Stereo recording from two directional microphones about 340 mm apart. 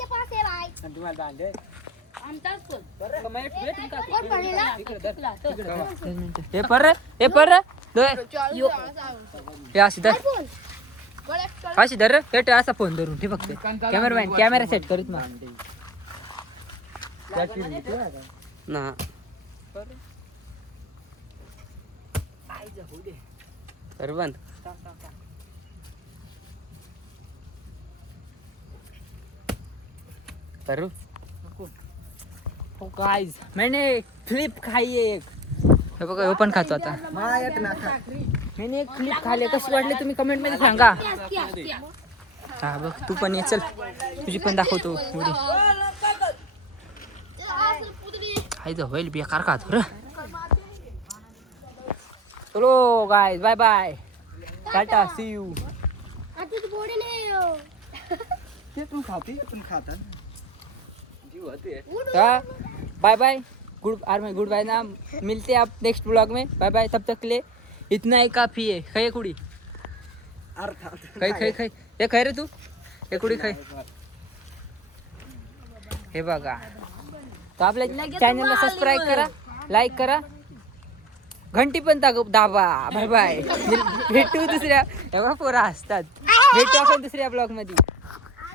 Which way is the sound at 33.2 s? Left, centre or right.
Centre.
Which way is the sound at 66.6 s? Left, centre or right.
Centre.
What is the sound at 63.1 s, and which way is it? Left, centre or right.
Speech, centre.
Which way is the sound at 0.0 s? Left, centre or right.
Left.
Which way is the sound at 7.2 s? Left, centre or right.
Centre.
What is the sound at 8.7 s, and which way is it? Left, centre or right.
Speech, centre.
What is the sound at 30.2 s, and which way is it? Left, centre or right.
Vehicle, centre.